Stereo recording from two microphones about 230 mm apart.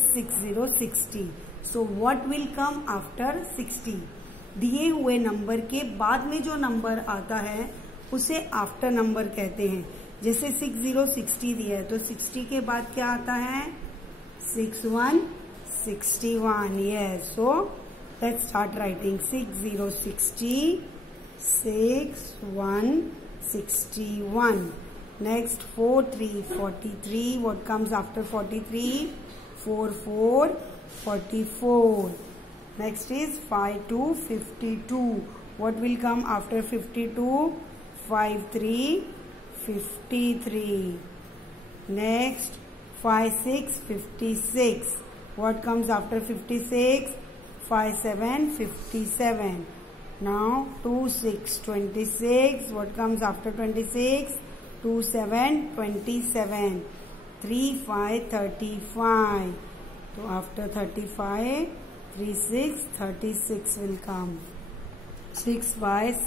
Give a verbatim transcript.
six zero sixty. So what will come after sixty? दिए हुए number के बाद में जो नंबर आता है उसे आफ्टर नंबर कहते हैं। जैसे सिक्स जीरो सिक्सटी दिया है तो सिक्सटी के बाद क्या आता है? Six one sixty one. Yes, so let's start writing six zero sixty, six one sixty one. Next four three forty three. What comes after forty three? Four four forty four. Next is five two fifty-two. What will come after fifty-two? five three fifty-three. Next five six fifty-six. What comes after fifty-six? five seven fifty-seven. Now two six twenty-six. What comes after twenty-six? two seven twenty-seven. three five thirty-five. So after thirty-five, three six thirty-six will come. six five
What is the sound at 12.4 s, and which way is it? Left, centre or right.
A woman's voice, centre.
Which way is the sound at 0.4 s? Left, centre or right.
Centre.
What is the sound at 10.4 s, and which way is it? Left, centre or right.
A woman's voice, centre.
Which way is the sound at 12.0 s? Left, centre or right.
Centre.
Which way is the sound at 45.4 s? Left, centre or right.
Centre.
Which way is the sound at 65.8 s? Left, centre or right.
Centre.